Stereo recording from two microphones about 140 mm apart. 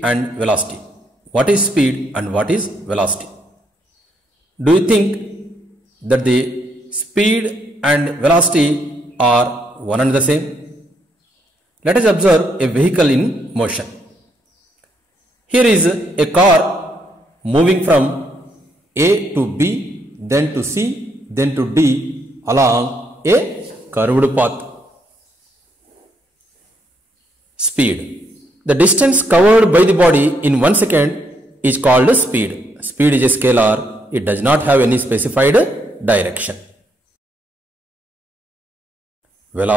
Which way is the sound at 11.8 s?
5° right (ahead or behind).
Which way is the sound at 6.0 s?
5° right (ahead or behind).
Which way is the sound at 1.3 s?
5° right (ahead or behind).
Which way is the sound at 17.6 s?
10° right (ahead or behind).